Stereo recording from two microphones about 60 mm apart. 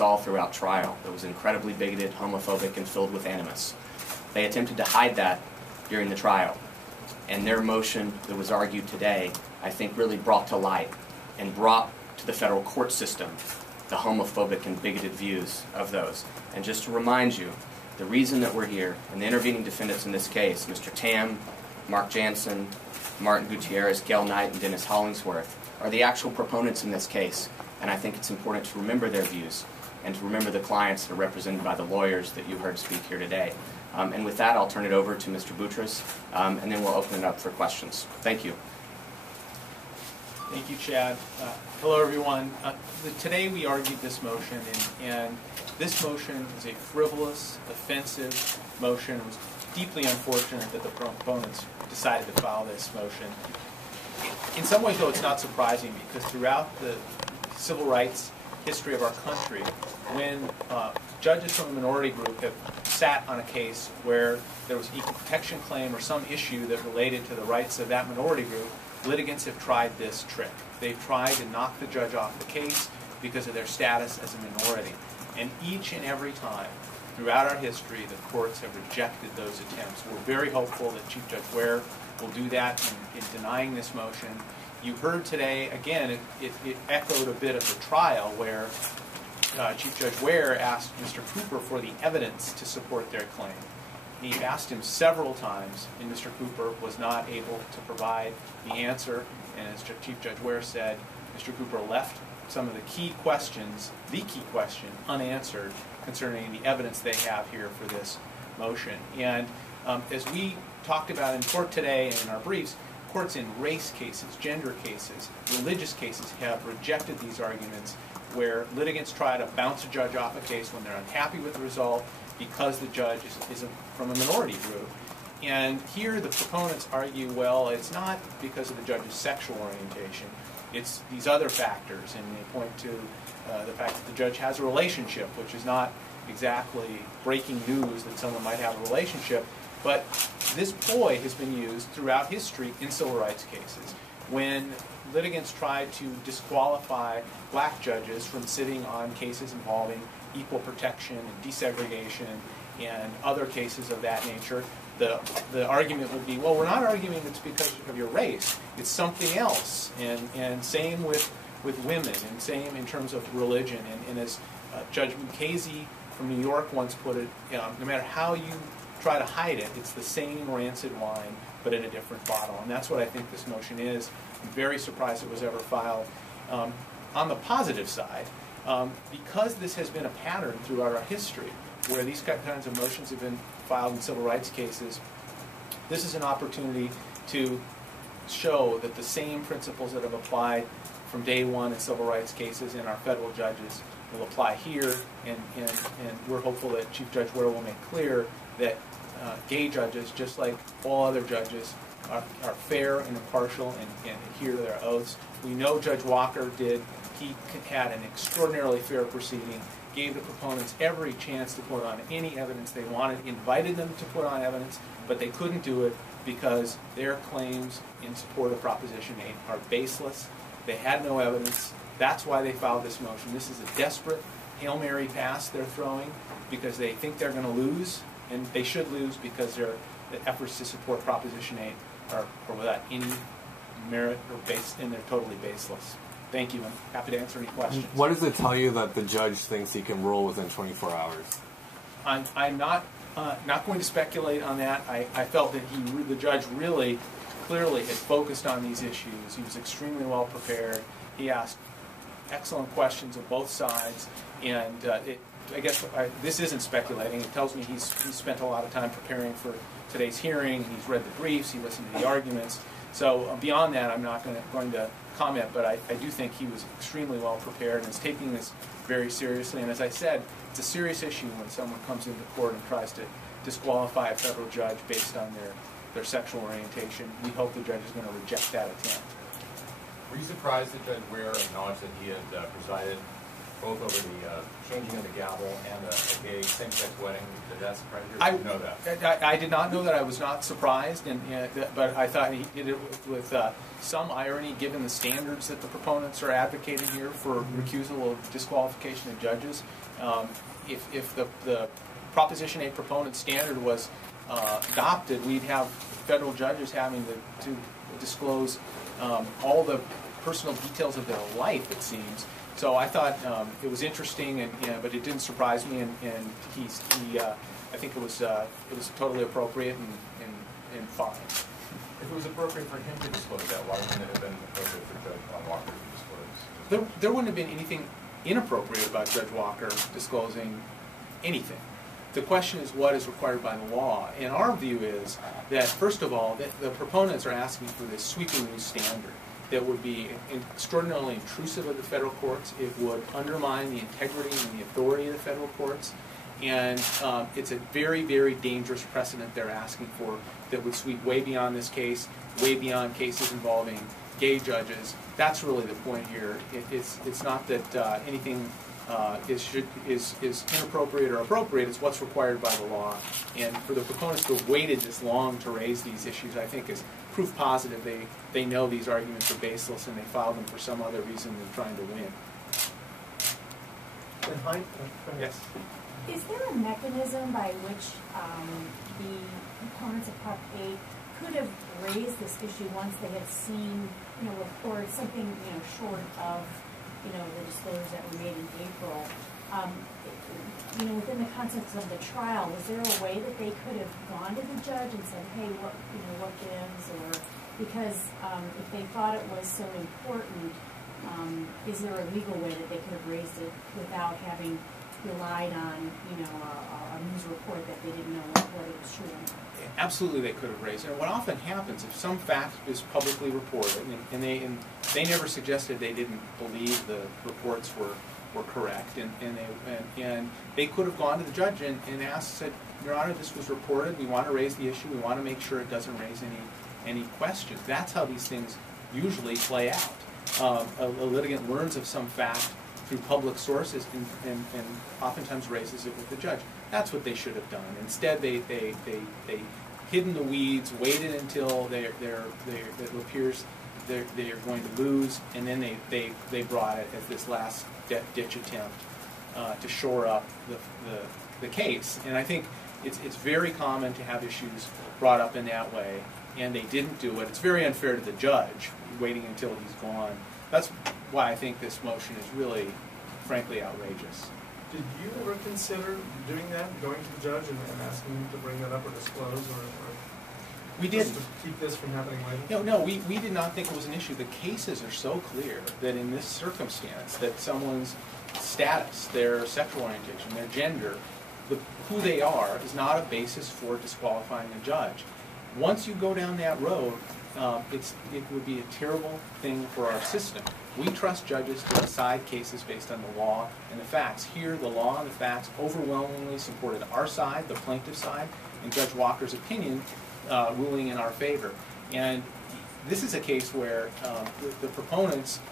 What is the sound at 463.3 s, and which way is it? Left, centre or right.
Speech, centre.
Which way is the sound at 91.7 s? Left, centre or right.
Left.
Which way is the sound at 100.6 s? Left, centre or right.
Centre.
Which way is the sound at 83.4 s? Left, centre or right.
Centre.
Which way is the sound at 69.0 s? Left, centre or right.
Centre.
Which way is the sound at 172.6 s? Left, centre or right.
Centre.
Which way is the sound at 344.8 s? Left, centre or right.
Centre.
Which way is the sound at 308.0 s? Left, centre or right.
Centre.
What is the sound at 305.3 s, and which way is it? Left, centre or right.
Speech, centre.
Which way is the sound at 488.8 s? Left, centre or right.
Centre.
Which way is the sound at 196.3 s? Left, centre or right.
Centre.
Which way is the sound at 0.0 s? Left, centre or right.
Centre.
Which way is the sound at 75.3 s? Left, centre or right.
Centre.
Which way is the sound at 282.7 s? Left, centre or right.
Left.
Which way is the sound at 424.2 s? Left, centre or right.
Centre.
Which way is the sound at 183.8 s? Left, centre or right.
Centre.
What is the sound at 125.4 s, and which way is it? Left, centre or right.
Speech, centre.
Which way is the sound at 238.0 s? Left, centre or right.
Left.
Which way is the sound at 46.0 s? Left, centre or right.
Centre.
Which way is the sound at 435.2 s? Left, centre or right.
Centre.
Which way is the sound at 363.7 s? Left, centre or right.
Left.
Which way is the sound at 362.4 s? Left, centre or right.
Centre.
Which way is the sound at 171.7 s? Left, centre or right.
Centre.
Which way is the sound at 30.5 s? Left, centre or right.
Centre.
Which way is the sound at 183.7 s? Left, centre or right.
Centre.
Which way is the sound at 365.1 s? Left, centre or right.
Centre.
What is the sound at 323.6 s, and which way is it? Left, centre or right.
Speech, left.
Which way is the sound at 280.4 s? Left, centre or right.
Left.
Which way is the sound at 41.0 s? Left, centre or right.
Centre.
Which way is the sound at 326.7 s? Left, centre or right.
Centre.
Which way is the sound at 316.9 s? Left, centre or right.
Right.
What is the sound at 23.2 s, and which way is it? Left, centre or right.
Speech, centre.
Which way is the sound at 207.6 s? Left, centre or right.
Centre.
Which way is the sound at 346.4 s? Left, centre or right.
Centre.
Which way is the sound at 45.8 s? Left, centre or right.
Centre.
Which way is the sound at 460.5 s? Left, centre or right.
Centre.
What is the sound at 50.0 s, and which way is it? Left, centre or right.
Speech, centre.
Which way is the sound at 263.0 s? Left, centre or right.
Centre.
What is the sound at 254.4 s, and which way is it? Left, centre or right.
Speech, centre.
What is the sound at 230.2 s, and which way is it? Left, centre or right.
Speech, centre.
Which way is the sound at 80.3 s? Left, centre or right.
Centre.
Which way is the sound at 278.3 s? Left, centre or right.
Centre.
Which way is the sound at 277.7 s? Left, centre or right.
Left.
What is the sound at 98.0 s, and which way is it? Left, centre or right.
Speech, centre.